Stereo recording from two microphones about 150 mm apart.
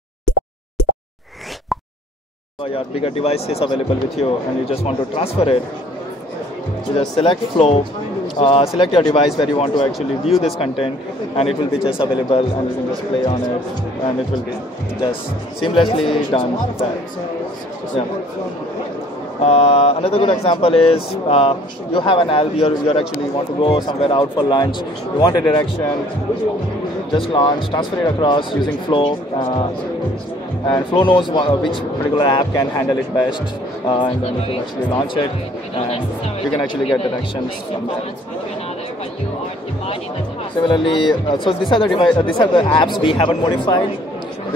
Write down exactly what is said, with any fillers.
Your bigger device is available with you and you just want to transfer it, you just select flow, uh, select your device where you want to actually view this content, and it will be just available, and you can just play on it and it will be just seamlessly done that. Yeah. Uh, another good example is uh, you have an Alp, you're, you're actually want to go somewhere out for lunch, you want a direction, just launch, transfer it across using Flow, uh, and Flow knows which particular app can handle it best, uh, and then it will actually launch it, and you can actually get directions from there. Similarly, uh, so these are the device, uh, these are the apps we haven't modified.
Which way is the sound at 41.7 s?
35° left (ahead or behind).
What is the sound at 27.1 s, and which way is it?
Speech, 35° left (ahead or behind).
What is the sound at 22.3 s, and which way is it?
A man's voice, 40° left (ahead or behind).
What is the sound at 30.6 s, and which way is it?
Speech, 25° left (ahead or behind).